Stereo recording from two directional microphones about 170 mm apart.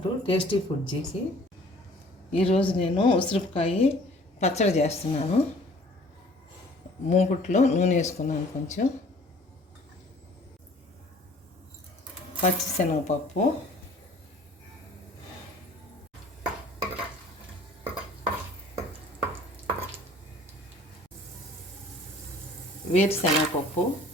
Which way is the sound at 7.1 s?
45° left (ahead or behind).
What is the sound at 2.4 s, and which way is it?
Speech, 35° left (ahead or behind).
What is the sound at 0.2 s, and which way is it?
Speech, 30° left (ahead or behind).